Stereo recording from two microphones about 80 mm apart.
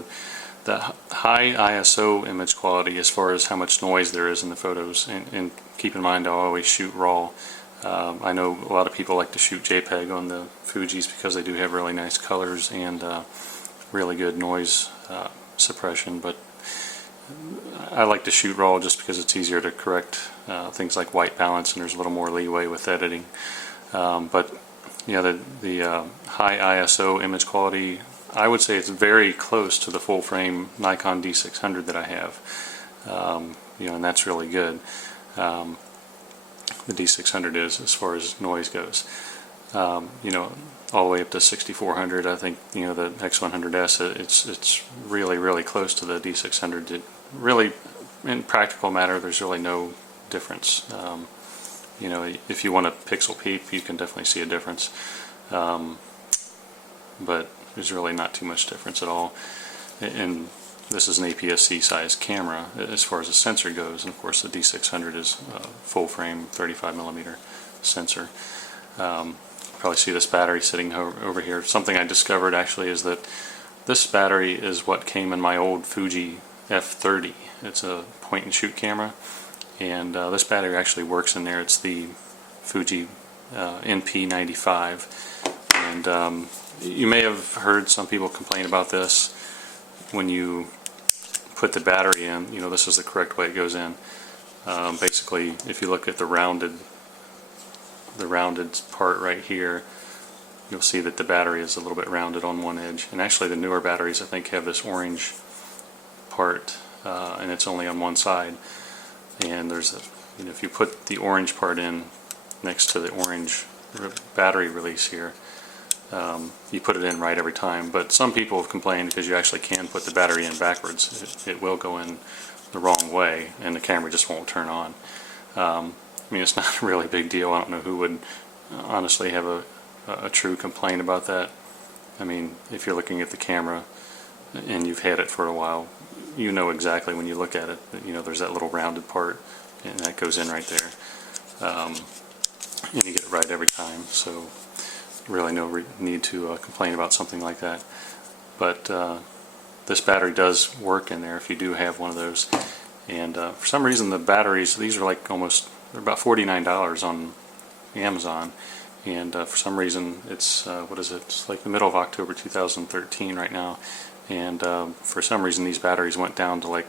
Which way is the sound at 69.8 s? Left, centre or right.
Right.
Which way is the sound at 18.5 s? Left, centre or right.
Right.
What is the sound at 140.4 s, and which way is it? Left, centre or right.
Speech, right.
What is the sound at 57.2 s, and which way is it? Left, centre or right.
Speech, right.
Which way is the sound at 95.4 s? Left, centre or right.
Right.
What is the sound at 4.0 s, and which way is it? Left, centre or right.
Speech, right.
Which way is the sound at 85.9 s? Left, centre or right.
Right.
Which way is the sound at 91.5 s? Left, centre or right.
Right.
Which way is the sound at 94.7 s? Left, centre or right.
Right.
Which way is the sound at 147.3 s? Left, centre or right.
Right.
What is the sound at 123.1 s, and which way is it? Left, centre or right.
Speech, right.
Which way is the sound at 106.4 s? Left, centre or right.
Right.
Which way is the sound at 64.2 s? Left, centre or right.
Right.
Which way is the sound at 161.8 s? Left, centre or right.
Right.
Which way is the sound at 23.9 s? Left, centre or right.
Right.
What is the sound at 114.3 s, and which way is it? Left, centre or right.
Speech, right.